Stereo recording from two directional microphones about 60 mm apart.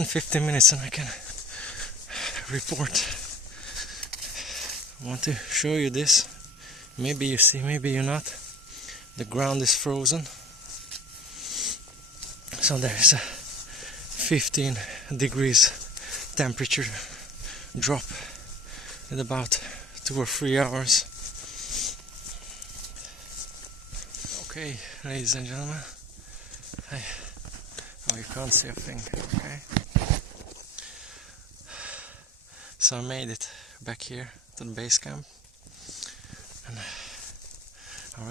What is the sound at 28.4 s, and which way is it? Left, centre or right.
Speech, right.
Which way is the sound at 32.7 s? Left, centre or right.
Centre.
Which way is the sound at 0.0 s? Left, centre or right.
Centre.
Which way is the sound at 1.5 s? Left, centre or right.
Centre.